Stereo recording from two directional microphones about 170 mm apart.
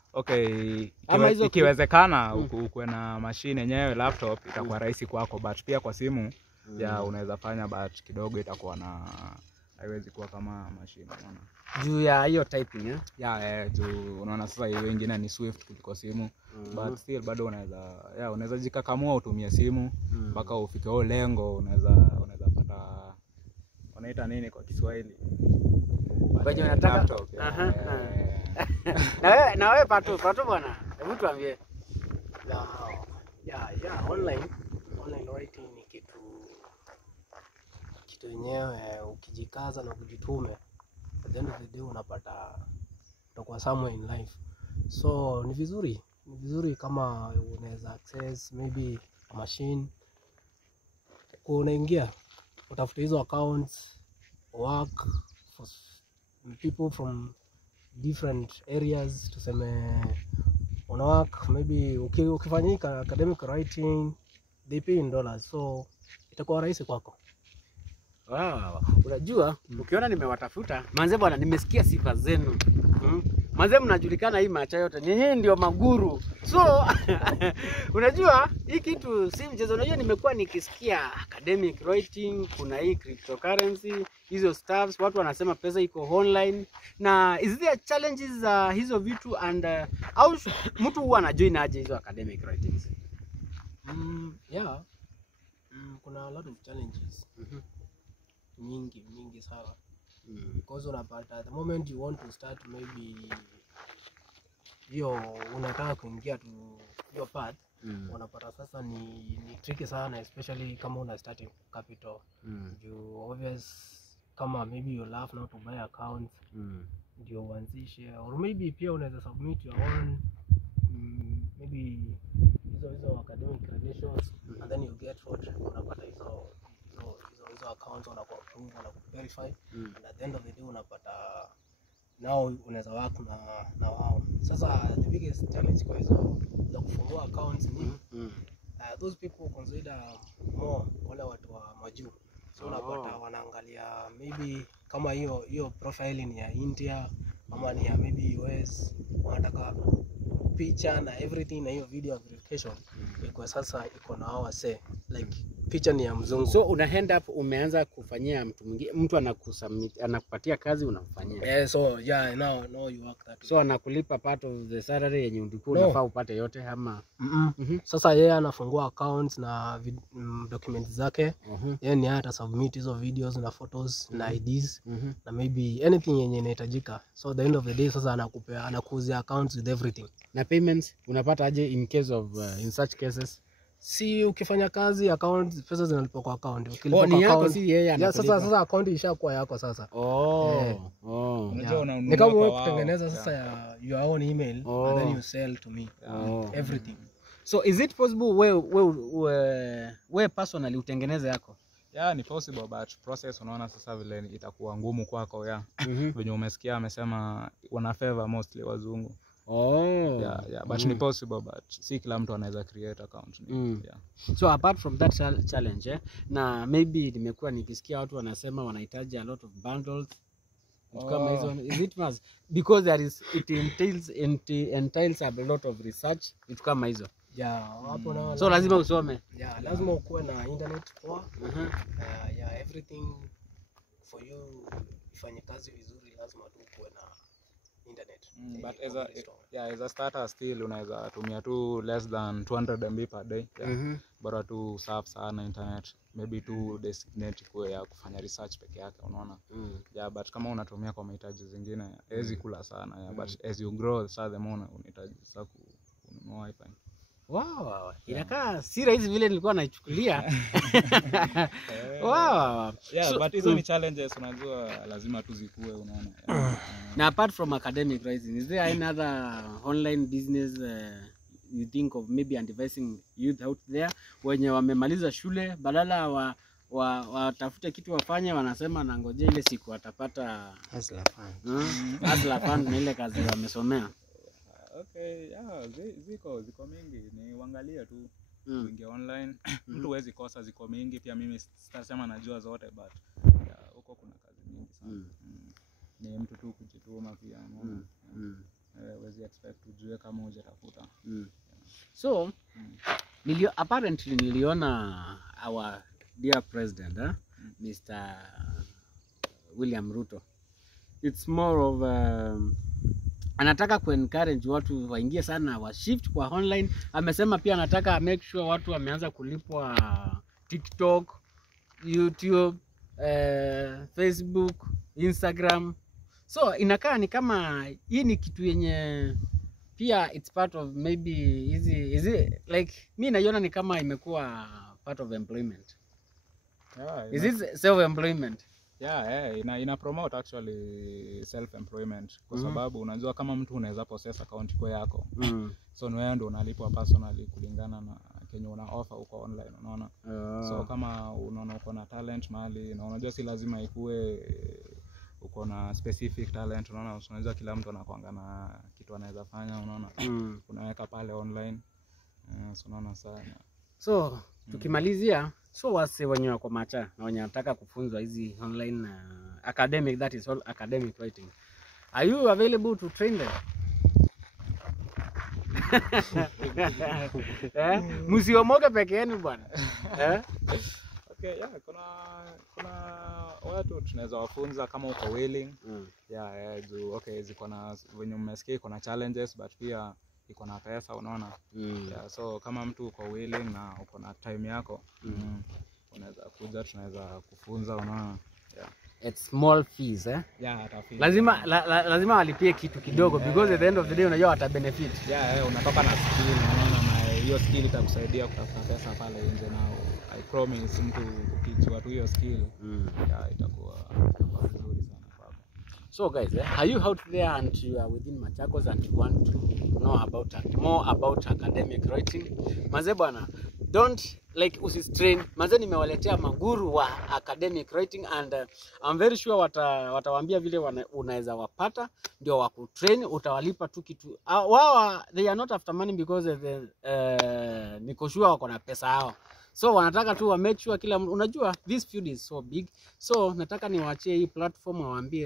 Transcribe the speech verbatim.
Okay, ikiwe, ikiwezekana mm. ukuwe na machine yenyewe laptop itakuwa mm. rahisi kwako, but pia kwa simu mm. ya unaweza fanya, but kidogo itakuwa na haiwezi kuwa kama machine, unaona. Juu ya hiyo typing eh? Yeah, eh, juu unaona sasa hiyo wengine ni Swift kuliko simu. Mm. But still bado unaweza yeah, unaweza jikakamua utumie simu mpaka mm. ufike huo lengo, unaweza unaweza pata wanaita nini kwa Kiswahili? Baje unataka laptop. Yeah, aha. Na wewe na wewe pato pato bwana. Hebu tuambie. Yeah, yeah, yeah, online online writing ni kitu kitu yenyewe ukijikaza na kujitume, at the end of the day unapata utakuwa somewhere in life. So ni vizuri, ni vizuri kama unaweza access maybe a machine, unaingia utafuta hizo accounts, work for people from different areas, tuseme una work maybe ukifanyika academic writing they pay in dollars, so itakuwa rahisi kwako. Wow, unajua mm. ukiona nimewatafuta manze bwana, nimesikia sifa zenu. Mm. Manze mnajulikana hii macha yote. Nyinyi ndio maguru. So unajua hii kitu si mchezo. Unajua nimekuwa nikisikia academic writing, kuna hii cryptocurrency, hizo stuffs, watu wanasema pesa iko online. Na is there challenges uh, hizo vitu, and uh, au mtu huwa anajoin aje hizo academic writings? Mm, yeah. Mm, kuna a lot of challenges. Mhm. Mingi mingi sana. Mm. Because unapata the moment you want to start maybe hiyo unataka kuingia to your path, mm. unapata sasa ni ni tricky sana, especially kama una starting capital. Mm. You obvious kama maybe you love not to buy accounts, mm. ndio uanzishe, or maybe pia unaweza submit your own mm, maybe hizo hizo academic credentials, mm. and then you get what unapata hizo hizo hizo accounts on approve na verify, mm. and at the end of the day unapata now unaweza work na na wao. Sasa the biggest challenge kwa hizo za kufungua accounts ni mm. uh, those people consider more wale watu wa majuu, so unapata oh. wanaangalia maybe kama hiyo hiyo profile ni ya India ama ni ya maybe U S, wanataka picha na everything na hiyo video verification mm. iko sasa iko na hawa say like picha ni ya mzungu. So una end up umeanza kufanyia mtu mwingine, mtu anakusubmit anakupatia kazi unamfanyia. Yeah, so yeah, now now you work that way. So anakulipa part of the salary yenye ulikuwa no. unafaa upate yote ama mm -mm. mm -hmm. Sasa yeye anafungua accounts na mm, documents zake. Mm -hmm. Yeye ni hata submit hizo videos na photos mm -hmm. na I Ds mm -hmm. na maybe anything yenye inahitajika. So the end of the day sasa anakupea anakuuzia accounts with everything. Na payments unapata aje in case of uh, in such cases? Si ukifanya kazi account pesa zinalipa kwa account. Ukilipa oh, kwa account si yeye anakulipa. Yeah, sasa sasa account ishakuwa yako sasa. Oh. Yeah. Oh. Unajua yeah. unanunua. Ni kama wewe kutengeneza sasa ya your own email oh. and then you sell to me oh. everything. So is it possible wewe wewe wewe personally utengeneze yako? Yeah, ni possible, but process unaona sasa vile itakuwa ngumu kwako ya. Mm -hmm. Venye umesikia amesema wana favor mostly wazungu. Oh yeah yeah but mm. ni possible, but si kila mtu anaweza create account. Mm. Yeah. So apart from that challenge eh, na maybe nimekuwa nikisikia watu wanasema wanahitaji a lot of bundles oh. kama hizo, is it must because there is it entails entails a lot of research it kama hizo. Yeah, hapo na so lazima usome. Yeah, lazima ukuwe na internet poa. Uh -huh. uh, yeah, everything for you ifanye kazi vizuri lazima tu ukuwe na internet. Mm, uh, but as a yeah, as a starter still unaweza tumia tu less than two hundred M B per day. Yeah. Mm -hmm. Bora tu surf sana internet. Maybe tu designate kwa ya kufanya research peke yake unaona. Mm. Yeah, but kama unatumia kwa mahitaji zingine hezi mm. kula sana. Yeah, mm. but as you grow saa the more unahitaji sasa kununua wifi. Wow, inakaa si rahisi vile nilikuwa naichukulia. Wow. Yeah, so, but hizo ni challenges unajua lazima tuzikue unaona. Yeah. Na apart from academic rising, is there any other online business uh, you think of maybe advising youth out there wenye wamemaliza shule badala wa wa watafute kitu wafanye wanasema na ngoje ile siku watapata hustler fund. Hustler fund na ile kazi wamesomea. Okay, yeah, ziko ziko mingi ni uangalia tu mm. ingia online mtu huwezi kosa ziko mingi pia mimi sitasema najua zote but yeah, huko kuna kazi mingi sana. Mm. Mm. Ni mtu tu kujituma pia mm. mm. uh, huwezi expect ujue kama hujatafuta. Mm. Yeah. So mm. nilio apparently niliona our dear president eh? mm. Mister William Ruto. It's more of um, anataka ku-encourage watu waingie sana wa shift kwa online. Amesema pia anataka make sure watu wameanza kulipwa TikTok, YouTube, uh, Facebook, Instagram. So inakaa ni kama hii ni kitu yenye pia it's part of maybe easy is it like mimi naiona ni kama imekuwa part of employment. Yeah, is it self employment? Yeah, yeah, ina ina promote actually self employment kwa sababu mm -hmm. unajua kama mtu unaweza process account kwa yako. Mm. So wewe ndio unalipwa personally kulingana na Kenya una offer uko online unaona. Uh. So kama unaona uko na talent mahali na unajua si lazima ikue uko na specific talent unaona, unaweza kila mtu anakuanga na kitu anaweza fanya unaona. Mm. Unaweka pale online. Uh, so unaona sana. So tukimalizia so wase wenye wako macha na wenye nataka kufunzwa hizi online uh, academic, that is all academic writing, are you available to train them? Eh, msiomoke peke yenu bwana. Eh? Okay, yeah, kuna kuna watu tunaweza wafunza kama uko willing. Mm. Yeah, yeah, do okay, ziko na wenye mmesikia kuna challenges but pia iko na pesa unaona. Mm. Yeah, so kama mtu uko willing na uko na time yako, mm. mm, unaweza kuja tunaweza kufunza unaona. Yeah. It's small fees eh? Yeah, hata fees. Lazima la, la, lazima walipie kitu kidogo yeah, because at the end of the day unajua wata benefit. Yeah, yeah, unatoka na skill unaona na hiyo skill itakusaidia kutafuta pesa pale nje nao. I promise mtu ukijua tu hiyo skill, mm. yeah, itakuwa itakuwa nzuri sana kwako. So guys, eh, are you out there and you are within Machakos and you want to know about it, more about academic writing? Maze bwana, don't like usistrain. Maze nimewaletea maguru wa academic writing and uh, I'm very sure wata watawaambia vile unaweza wapata ndio wakutrain, utawalipa tu kitu. Uh, wao they are not after money because the uh, niko sure wako na pesa yao. So wanataka tu wa make sure kila unajua this field is so big. So nataka niwaachie hii platform waambie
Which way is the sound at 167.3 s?
20° left (ahead or behind).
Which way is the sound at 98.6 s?
30° left (ahead or behind).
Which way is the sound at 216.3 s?
10° right (ahead or behind).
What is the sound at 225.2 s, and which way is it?
Speech, 55° left (ahead or behind).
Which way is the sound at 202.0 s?
30° right (ahead or behind).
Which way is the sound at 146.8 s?
50° left (ahead or behind).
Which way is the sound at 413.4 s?
25° right (ahead or behind).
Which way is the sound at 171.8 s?
Centre (ahead or behind).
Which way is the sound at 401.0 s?
10° right (ahead or behind).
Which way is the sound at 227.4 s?
40° left (ahead or behind).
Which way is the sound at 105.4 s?
20° left (ahead or behind).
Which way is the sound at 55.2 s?
25° left (ahead or behind).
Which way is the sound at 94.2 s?
35° left (ahead or behind).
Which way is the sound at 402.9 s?
10° left (ahead or behind).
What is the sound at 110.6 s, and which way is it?
Speech, 25° left (ahead or behind).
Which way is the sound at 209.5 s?
90° left.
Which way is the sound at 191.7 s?
55° right (ahead or behind).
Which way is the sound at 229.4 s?
55° left (ahead or behind).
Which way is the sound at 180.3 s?
65° right (ahead or behind).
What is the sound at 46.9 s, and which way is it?
Speech, 25° left (ahead or behind).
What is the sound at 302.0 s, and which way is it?
Speech, 10° left (ahead or behind).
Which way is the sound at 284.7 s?
40° right (ahead or behind).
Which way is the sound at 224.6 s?
20° left (ahead or behind).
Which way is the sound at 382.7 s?
20° right (ahead or behind).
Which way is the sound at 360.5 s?
40° right (ahead or behind).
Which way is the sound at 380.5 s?
30° right (ahead or behind).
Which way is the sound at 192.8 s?
75° left (ahead or behind).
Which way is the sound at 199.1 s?
5° left (ahead or behind).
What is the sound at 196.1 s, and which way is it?
Speech, 75° left (ahead or behind).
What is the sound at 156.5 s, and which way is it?
Speech, 70° right (ahead or behind).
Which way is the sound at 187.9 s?
20° left (ahead or behind).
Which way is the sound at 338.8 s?
30° right (ahead or behind).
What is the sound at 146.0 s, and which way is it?
Speech, 75° left (ahead or behind).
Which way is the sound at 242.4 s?
10° left (ahead or behind).